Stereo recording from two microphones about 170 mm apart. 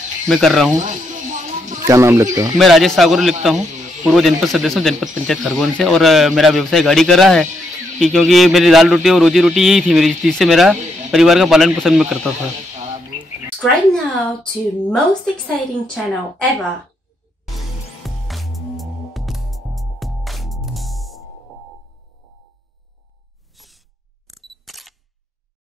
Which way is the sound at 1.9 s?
15° right (ahead or behind).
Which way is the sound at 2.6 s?
Centre (ahead or behind).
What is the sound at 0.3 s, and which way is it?
A man's voice, centre (ahead or behind).